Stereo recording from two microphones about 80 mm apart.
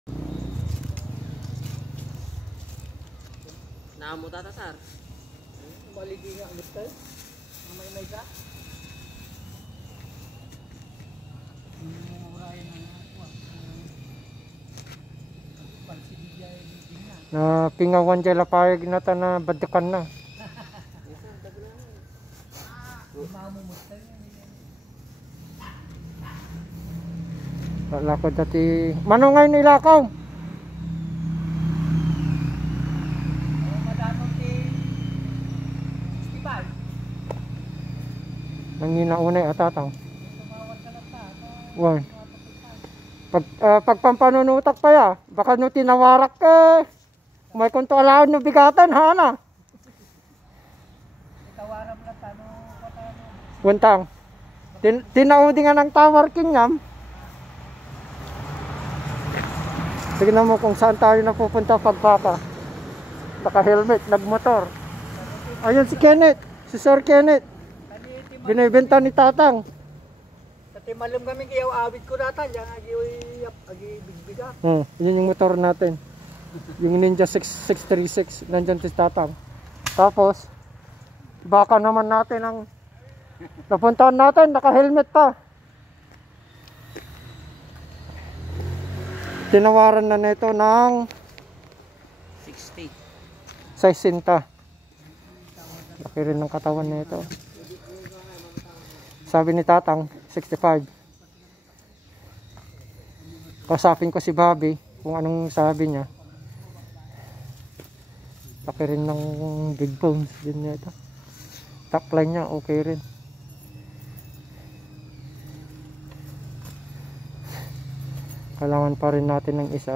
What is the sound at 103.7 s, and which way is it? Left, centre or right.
Speech, right.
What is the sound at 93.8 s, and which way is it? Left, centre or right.
Speech, right.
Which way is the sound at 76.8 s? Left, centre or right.
Right.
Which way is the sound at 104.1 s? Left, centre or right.
Right.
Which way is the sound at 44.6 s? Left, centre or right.
Right.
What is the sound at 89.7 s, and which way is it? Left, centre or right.
Speech, right.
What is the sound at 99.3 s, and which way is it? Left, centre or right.
Speech, right.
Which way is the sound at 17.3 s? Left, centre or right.
Right.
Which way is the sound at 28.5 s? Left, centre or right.
Right.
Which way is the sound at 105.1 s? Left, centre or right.
Right.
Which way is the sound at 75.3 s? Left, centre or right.
Right.